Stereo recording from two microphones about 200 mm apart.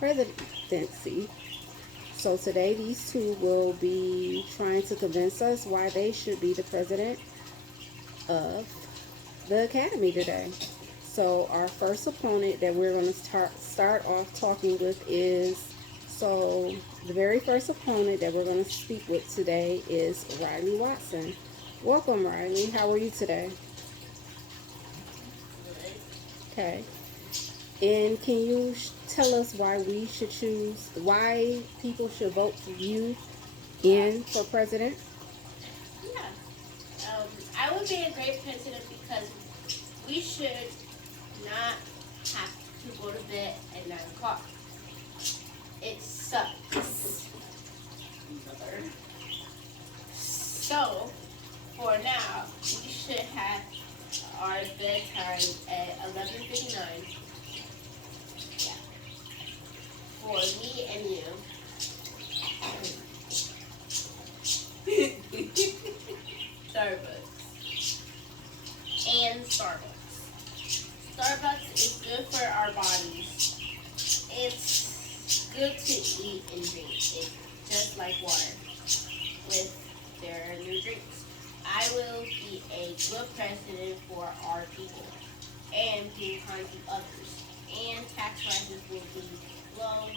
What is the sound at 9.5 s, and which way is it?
Speech, 65° right (ahead or behind).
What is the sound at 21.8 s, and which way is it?
Speech, 60° right (ahead or behind).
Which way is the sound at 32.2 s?
55° right (ahead or behind).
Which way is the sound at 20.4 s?
50° right (ahead or behind).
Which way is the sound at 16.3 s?
60° right (ahead or behind).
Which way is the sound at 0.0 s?
65° right (ahead or behind).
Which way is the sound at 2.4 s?
70° right (ahead or behind).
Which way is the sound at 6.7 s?
50° right (ahead or behind).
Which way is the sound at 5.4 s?
65° right (ahead or behind).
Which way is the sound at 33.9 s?
55° right (ahead or behind).